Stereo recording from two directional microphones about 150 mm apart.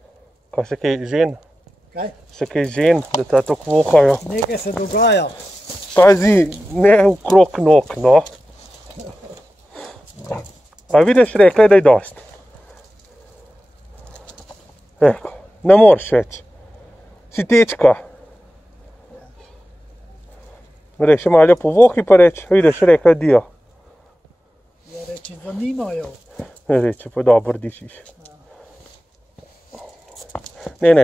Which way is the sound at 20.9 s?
10° left (ahead or behind).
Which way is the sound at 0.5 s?
5° left (ahead or behind).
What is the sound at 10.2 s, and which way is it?
Dog, 35° left (ahead or behind).